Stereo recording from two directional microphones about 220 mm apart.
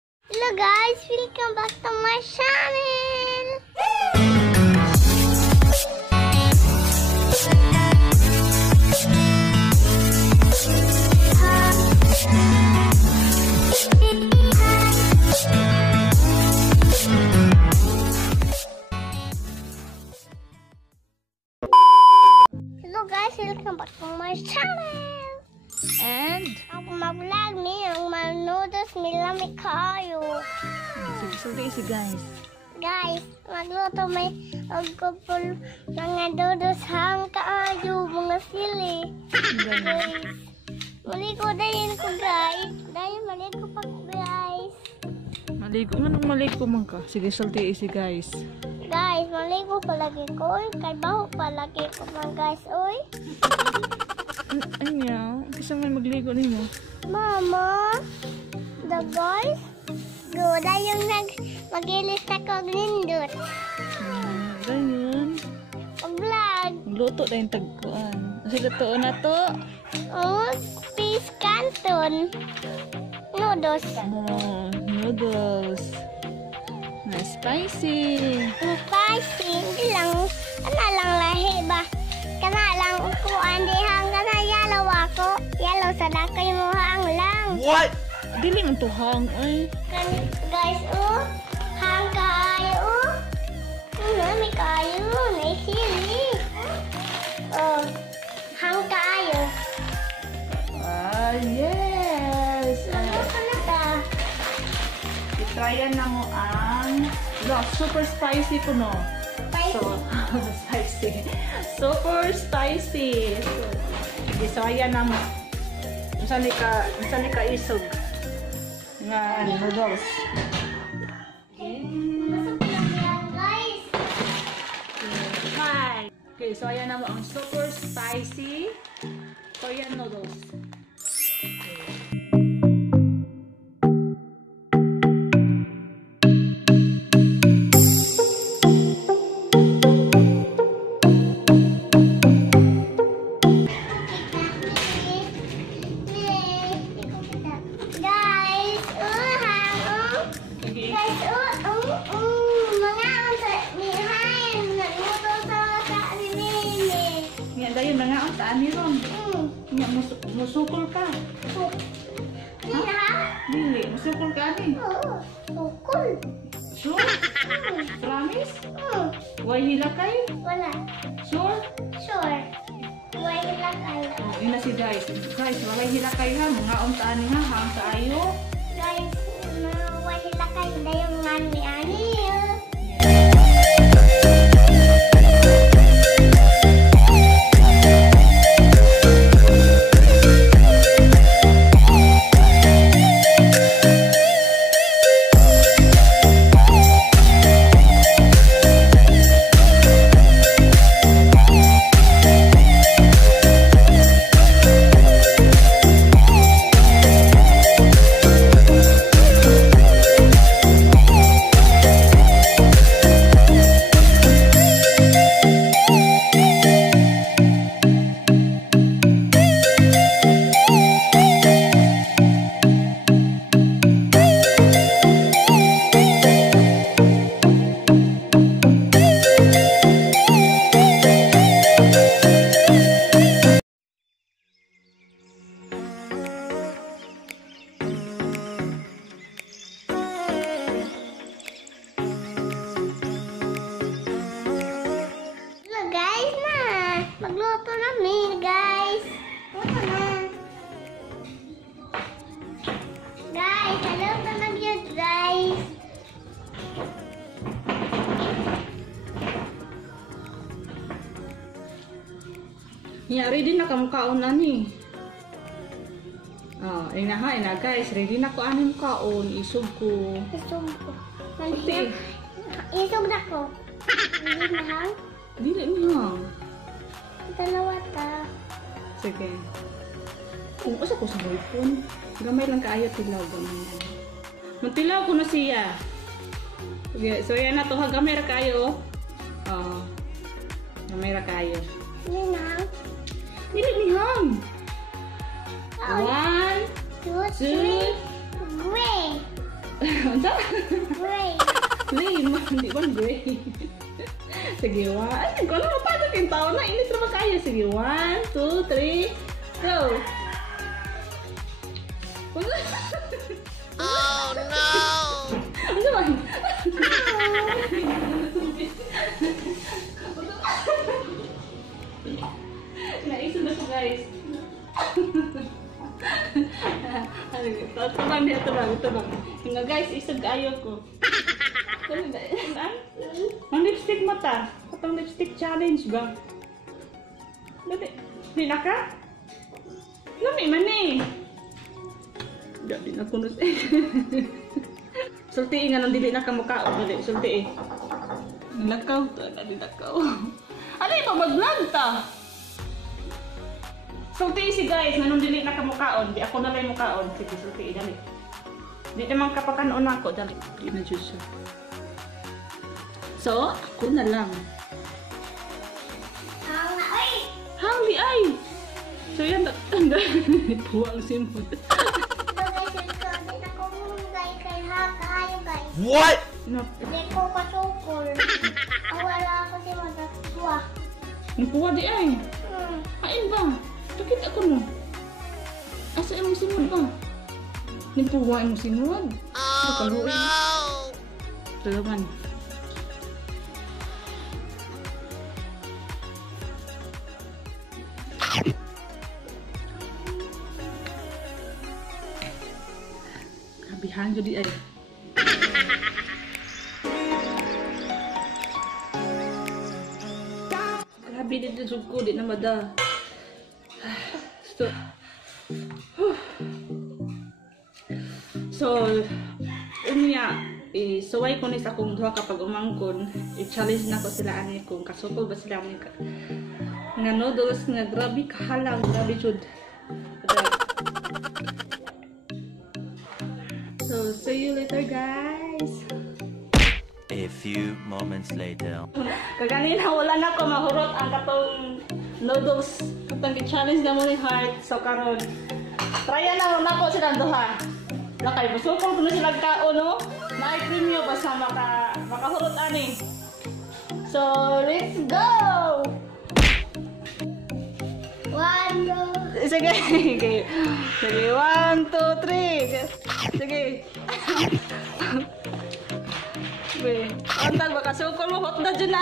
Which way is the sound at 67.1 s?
30° right (ahead or behind).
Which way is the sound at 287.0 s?
15° right (ahead or behind).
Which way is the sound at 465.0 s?
Centre (ahead or behind).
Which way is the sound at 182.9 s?
Centre (ahead or behind).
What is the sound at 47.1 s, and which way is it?
Speech, 30° right (ahead or behind).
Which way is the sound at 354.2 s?
5° left (ahead or behind).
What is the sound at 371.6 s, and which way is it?
Music, centre (ahead or behind).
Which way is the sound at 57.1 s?
10° right (ahead or behind).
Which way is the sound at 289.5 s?
20° right (ahead or behind).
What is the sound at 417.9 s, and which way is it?
Music, centre (ahead or behind).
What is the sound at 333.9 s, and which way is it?
A woman's voice, 5° left (ahead or behind).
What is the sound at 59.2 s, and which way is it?
A child's voice, 10° right (ahead or behind).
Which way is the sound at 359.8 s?
15° left (ahead or behind).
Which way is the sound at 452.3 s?
Centre (ahead or behind).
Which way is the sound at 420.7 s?
5° right (ahead or behind).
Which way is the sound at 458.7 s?
Centre (ahead or behind).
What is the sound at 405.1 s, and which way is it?
Music, centre (ahead or behind).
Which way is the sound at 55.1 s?
30° right (ahead or behind).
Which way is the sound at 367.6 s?
5° right (ahead or behind).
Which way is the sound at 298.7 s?
10° left (ahead or behind).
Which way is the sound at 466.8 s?
Centre (ahead or behind).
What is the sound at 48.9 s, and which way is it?
A child's voice, 5° right (ahead or behind).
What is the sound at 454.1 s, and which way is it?
A woman's voice, 20° left (ahead or behind).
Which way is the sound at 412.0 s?
Centre (ahead or behind).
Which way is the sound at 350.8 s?
10° left (ahead or behind).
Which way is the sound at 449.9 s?
Centre (ahead or behind).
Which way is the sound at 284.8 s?
15° right (ahead or behind).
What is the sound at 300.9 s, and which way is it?
Speech, 5° left (ahead or behind).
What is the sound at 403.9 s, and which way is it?
Speech, centre (ahead or behind).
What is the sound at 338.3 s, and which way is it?
A woman's voice, centre (ahead or behind).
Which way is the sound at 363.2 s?
Centre (ahead or behind).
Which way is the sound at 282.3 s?
15° right (ahead or behind).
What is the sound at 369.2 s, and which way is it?
A woman's voice, 5° right (ahead or behind).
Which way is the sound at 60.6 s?
10° right (ahead or behind).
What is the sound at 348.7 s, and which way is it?
A woman's voice, 20° left (ahead or behind).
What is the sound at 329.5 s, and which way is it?
A woman's voice, centre (ahead or behind).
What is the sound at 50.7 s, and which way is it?
Music, 5° right (ahead or behind).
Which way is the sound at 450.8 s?
Centre (ahead or behind).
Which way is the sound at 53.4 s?
Centre (ahead or behind).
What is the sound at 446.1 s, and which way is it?
A woman's voice, 15° left (ahead or behind).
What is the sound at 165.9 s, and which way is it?
Music, centre (ahead or behind).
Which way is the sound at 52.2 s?
10° right (ahead or behind).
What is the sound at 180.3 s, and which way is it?
Music, centre (ahead or behind).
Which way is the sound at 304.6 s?
15° right (ahead or behind).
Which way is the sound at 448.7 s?
Centre (ahead or behind).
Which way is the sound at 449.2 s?
25° left (ahead or behind).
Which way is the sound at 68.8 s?
35° right (ahead or behind).